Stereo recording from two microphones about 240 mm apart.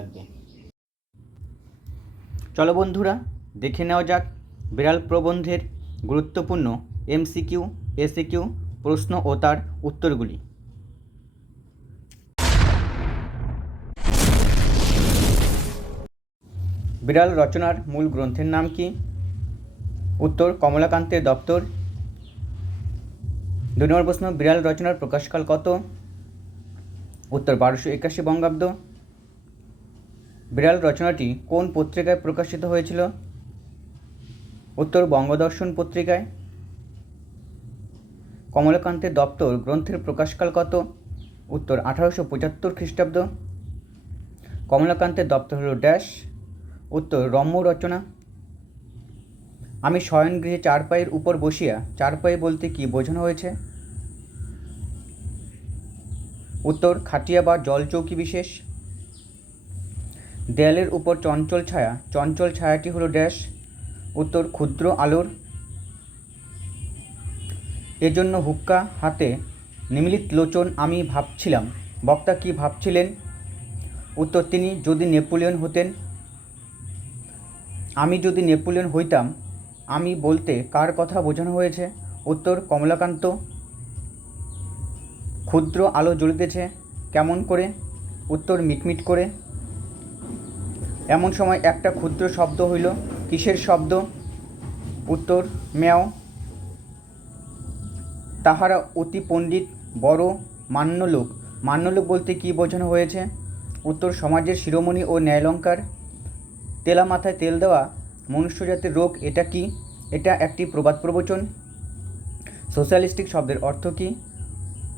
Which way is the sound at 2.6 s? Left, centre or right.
Centre.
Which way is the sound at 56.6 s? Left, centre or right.
Centre.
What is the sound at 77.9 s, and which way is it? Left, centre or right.
Speech, centre.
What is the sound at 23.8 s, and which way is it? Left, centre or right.
Speech, centre.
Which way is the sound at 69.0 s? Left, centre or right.
Centre.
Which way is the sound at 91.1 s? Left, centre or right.
Centre.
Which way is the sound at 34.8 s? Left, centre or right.
Centre.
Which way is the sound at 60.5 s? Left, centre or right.
Centre.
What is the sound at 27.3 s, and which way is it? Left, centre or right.
Speech, centre.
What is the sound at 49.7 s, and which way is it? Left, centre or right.
Speech, centre.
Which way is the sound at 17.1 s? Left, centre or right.
Centre.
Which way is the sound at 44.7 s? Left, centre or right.
Centre.